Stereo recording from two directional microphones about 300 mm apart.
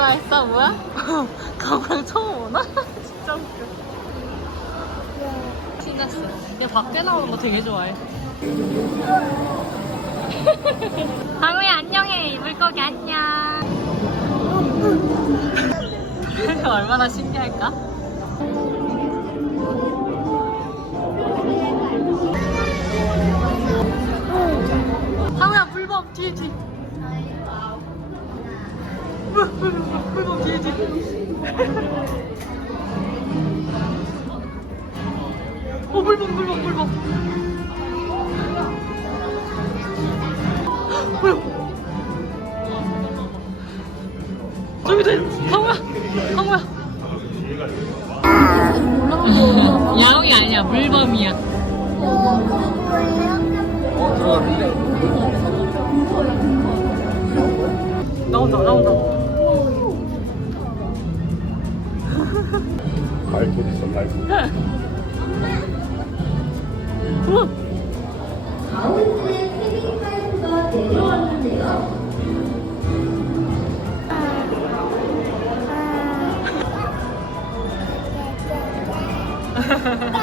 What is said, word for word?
맛있어 뭐야? 가구랑 처음 오나? 진짜 웃겨. 신났어. 야 밖에 나오는 거 되게 좋아해. 강우야 안녕해. 물고기 안녕. 얼마나 신기할까? 강우야 물범 뒤에 뒤에. 물범 물범 뒤에 뒤에. 어 물범 물범 물범. 저기 돼! 강우야! 강우야! 야옹이 아니야, 물범이야. 나온다, 나온다. 발톱 있어, 발톱. 우와! 가운데 캐비파이프가 내려왔는데요.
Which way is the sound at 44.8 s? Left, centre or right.
Centre.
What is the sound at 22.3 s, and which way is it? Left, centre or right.
Children playing, centre.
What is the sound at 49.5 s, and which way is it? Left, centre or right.
Music, centre.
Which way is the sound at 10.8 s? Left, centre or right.
Centre.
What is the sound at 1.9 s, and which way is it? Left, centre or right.
Speech, centre.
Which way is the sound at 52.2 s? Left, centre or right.
Centre.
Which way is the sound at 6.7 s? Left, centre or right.
Left.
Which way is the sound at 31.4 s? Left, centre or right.
Centre.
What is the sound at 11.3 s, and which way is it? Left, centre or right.
Speech, centre.